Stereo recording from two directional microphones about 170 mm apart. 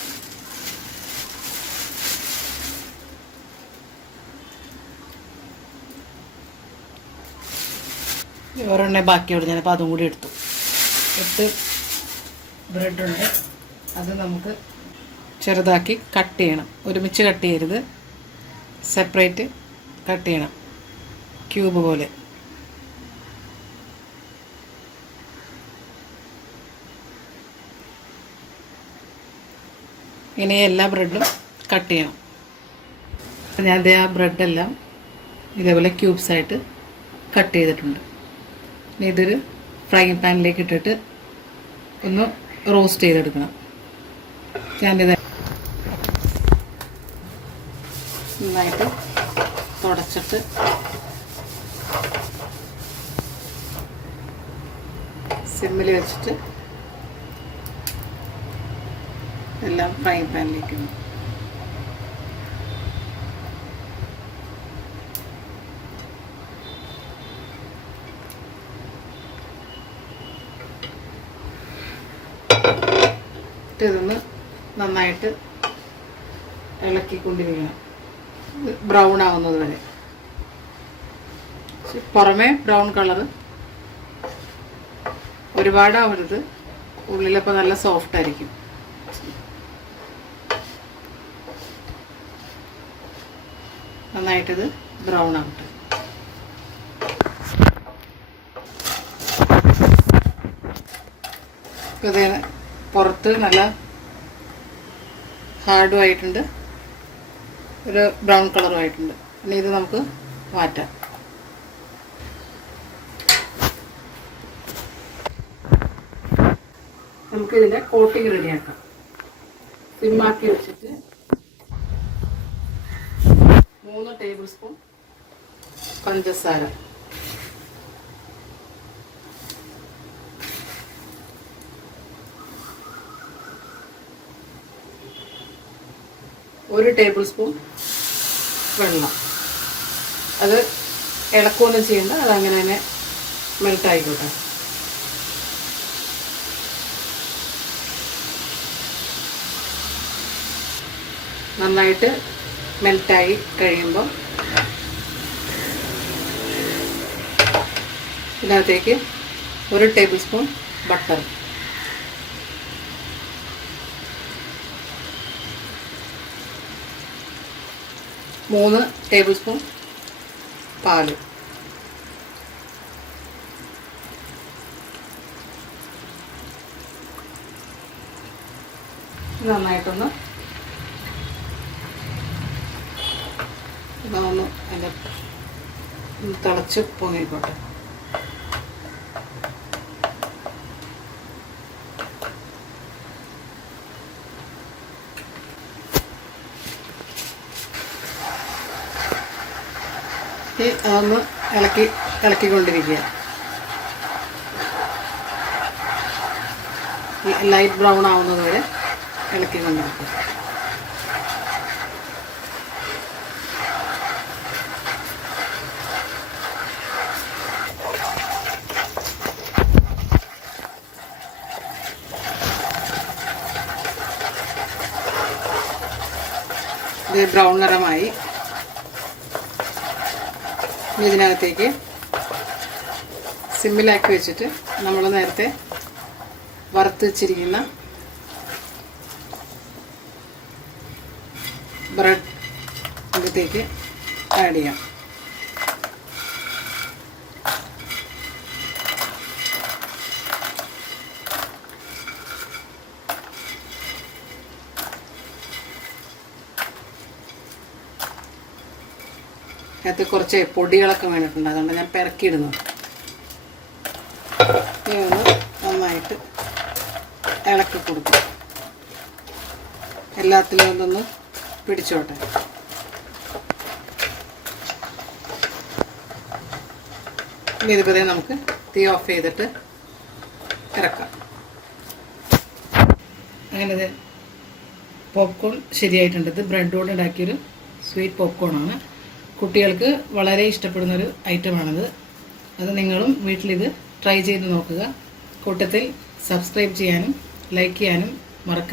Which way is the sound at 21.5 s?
45° right (ahead or behind).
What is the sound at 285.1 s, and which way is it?
Speech, 60° right (ahead or behind).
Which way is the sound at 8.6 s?
50° right (ahead or behind).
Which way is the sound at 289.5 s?
60° right (ahead or behind).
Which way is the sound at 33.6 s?
55° right (ahead or behind).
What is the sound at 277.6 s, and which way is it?
Speech, 65° right (ahead or behind).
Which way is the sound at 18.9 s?
35° right (ahead or behind).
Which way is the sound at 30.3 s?
40° right (ahead or behind).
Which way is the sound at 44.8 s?
70° right (ahead or behind).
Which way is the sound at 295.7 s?
65° right (ahead or behind).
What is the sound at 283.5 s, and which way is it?
Speech, 60° right (ahead or behind).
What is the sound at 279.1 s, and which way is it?
Speech, 60° right (ahead or behind).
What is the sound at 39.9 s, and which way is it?
Speech, 60° right (ahead or behind).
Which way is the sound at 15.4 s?
40° right (ahead or behind).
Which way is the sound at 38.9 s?
70° right (ahead or behind).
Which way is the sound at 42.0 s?
60° right (ahead or behind).